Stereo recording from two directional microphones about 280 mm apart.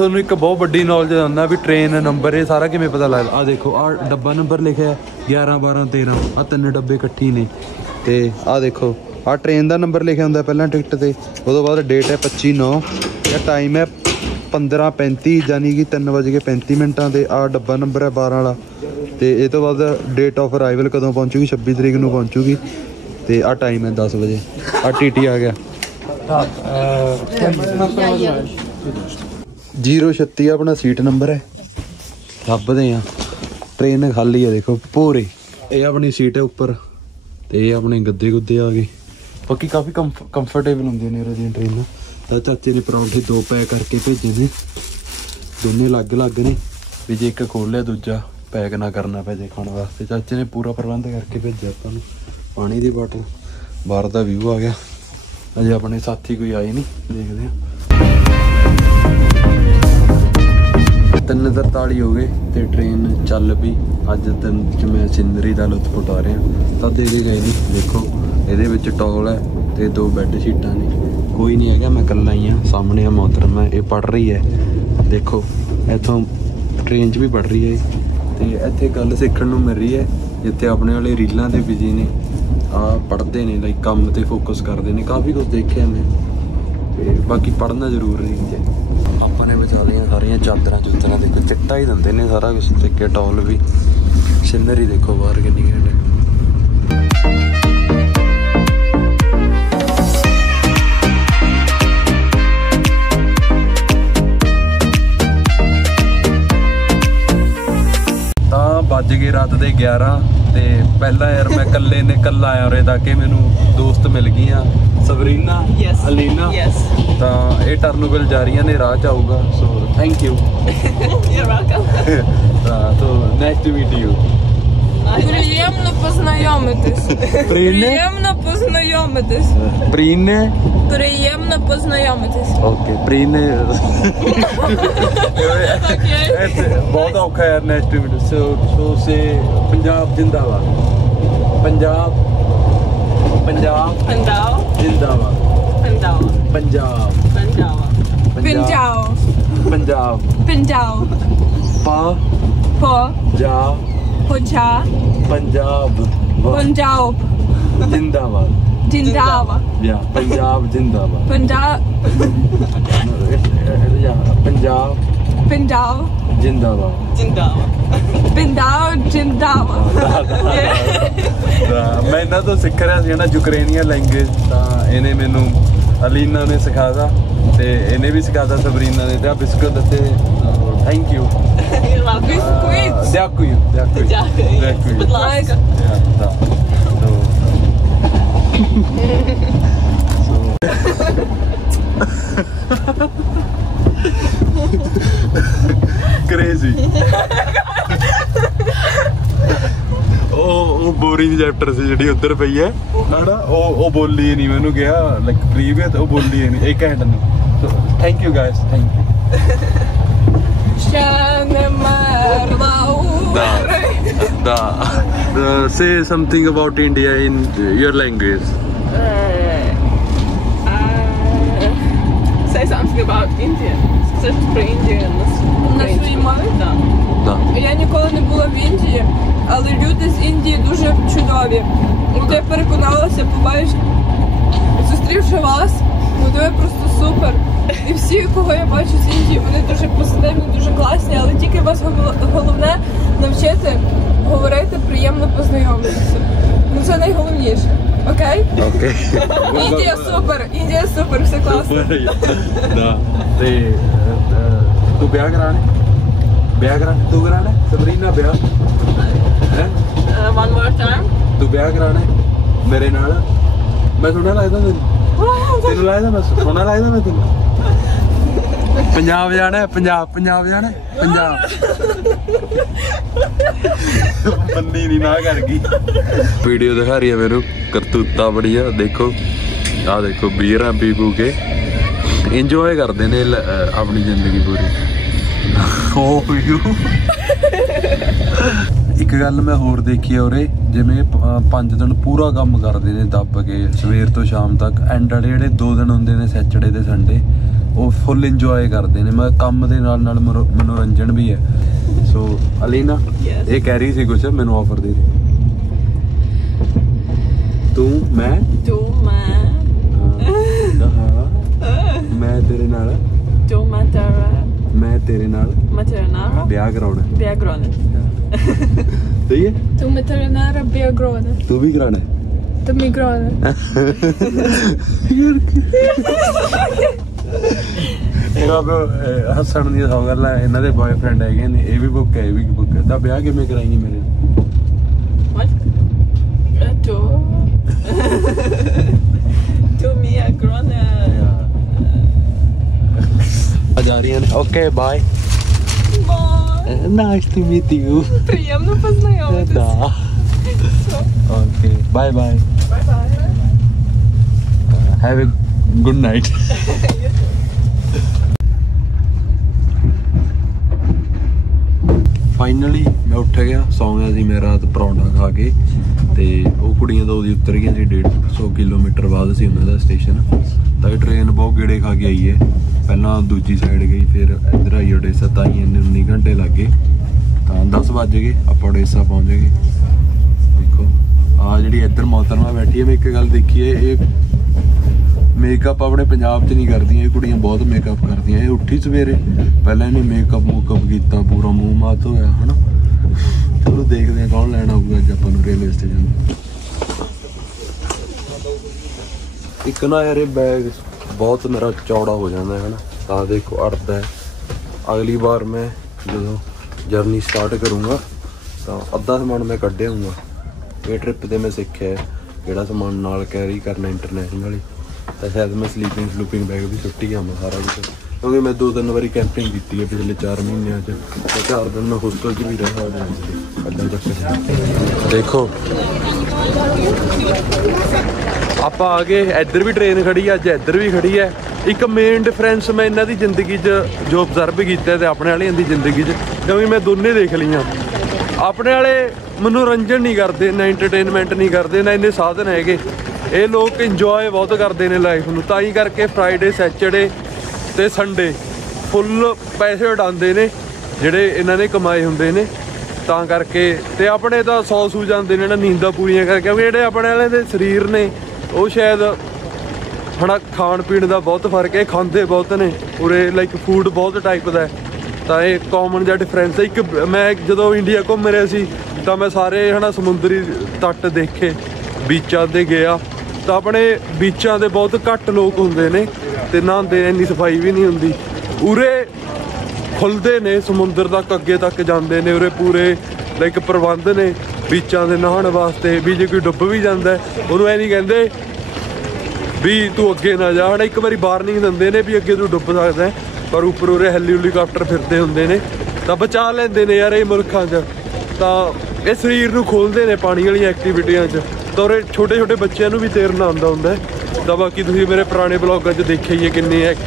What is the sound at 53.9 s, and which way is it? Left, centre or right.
Speech, centre.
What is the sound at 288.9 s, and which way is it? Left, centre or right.
Speech, centre.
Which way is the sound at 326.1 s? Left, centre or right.
Centre.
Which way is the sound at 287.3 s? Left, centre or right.
Centre.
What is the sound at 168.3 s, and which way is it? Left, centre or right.
Speech, centre.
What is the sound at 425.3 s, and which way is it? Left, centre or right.
Speech, centre.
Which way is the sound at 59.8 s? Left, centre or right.
Centre.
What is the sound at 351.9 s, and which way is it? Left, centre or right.
Speech, left.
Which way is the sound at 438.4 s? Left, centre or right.
Centre.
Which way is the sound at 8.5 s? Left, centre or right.
Centre.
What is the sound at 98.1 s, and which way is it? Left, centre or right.
Music, centre.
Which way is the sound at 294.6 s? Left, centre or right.
Centre.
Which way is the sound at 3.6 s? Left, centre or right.
Right.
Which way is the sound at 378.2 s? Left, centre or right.
Centre.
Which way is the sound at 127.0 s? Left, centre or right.
Centre.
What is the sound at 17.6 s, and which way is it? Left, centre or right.
A man's voice, centre.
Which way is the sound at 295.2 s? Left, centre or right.
Centre.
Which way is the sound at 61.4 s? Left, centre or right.
Centre.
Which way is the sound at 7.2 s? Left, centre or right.
Right.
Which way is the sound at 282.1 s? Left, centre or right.
Centre.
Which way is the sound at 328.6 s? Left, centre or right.
Centre.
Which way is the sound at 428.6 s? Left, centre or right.
Centre.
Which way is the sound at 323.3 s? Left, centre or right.
Centre.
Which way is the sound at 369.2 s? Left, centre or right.
Centre.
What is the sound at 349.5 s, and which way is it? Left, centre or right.
Speech, left.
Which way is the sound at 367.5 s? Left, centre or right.
Centre.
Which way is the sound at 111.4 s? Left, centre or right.
Centre.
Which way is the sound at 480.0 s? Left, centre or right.
Centre.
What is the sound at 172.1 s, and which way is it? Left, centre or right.
Speech, centre.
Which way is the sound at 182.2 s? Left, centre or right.
Centre.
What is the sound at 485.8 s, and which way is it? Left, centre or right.
Speech, centre.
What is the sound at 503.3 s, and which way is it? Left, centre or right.
Speech, centre.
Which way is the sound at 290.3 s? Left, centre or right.
Centre.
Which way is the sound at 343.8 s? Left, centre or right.
Centre.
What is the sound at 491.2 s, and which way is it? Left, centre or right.
Speech, centre.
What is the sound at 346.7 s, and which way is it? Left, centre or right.
Speech, left.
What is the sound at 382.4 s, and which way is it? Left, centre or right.
Speech, centre.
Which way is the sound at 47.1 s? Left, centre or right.
Centre.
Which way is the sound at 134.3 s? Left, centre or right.
Centre.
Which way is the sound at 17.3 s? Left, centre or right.
Centre.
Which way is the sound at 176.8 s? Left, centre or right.
Centre.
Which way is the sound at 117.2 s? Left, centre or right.
Centre.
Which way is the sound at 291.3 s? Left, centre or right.
Centre.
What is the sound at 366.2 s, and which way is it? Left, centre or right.
Speech, right.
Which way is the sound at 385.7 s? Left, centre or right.
Centre.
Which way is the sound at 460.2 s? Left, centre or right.
Centre.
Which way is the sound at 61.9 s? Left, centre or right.
Centre.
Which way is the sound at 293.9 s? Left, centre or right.
Centre.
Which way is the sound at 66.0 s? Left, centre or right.
Centre.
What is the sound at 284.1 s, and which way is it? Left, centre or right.
Speech, centre.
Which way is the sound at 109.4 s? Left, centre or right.
Centre.